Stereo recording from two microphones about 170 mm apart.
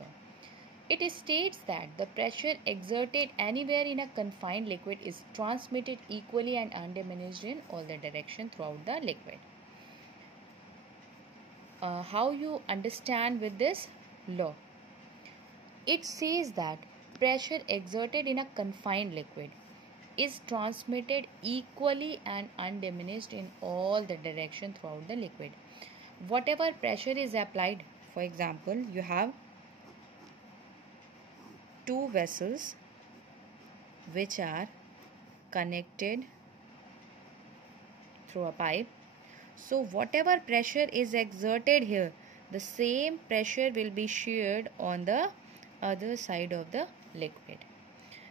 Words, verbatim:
It states that the pressure exerted anywhere in a confined liquid is transmitted equally and undiminished in all the directions throughout the liquid. Uh, how you understand with this law? It says that pressure exerted in a confined liquid is transmitted equally and undiminished in all the directions throughout the liquid. Whatever pressure is applied, for example, you have two vessels which are connected through a pipe. So whatever pressure is exerted here, the same pressure will be shared on the other side of the liquid.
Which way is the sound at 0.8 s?
30° right (ahead or behind).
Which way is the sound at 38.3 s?
40° right (ahead or behind).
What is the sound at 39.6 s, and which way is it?
Speech, 55° right (ahead or behind).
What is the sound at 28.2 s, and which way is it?
Speech, 55° right (ahead or behind).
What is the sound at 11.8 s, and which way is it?
A woman's voice, 35° right (ahead or behind).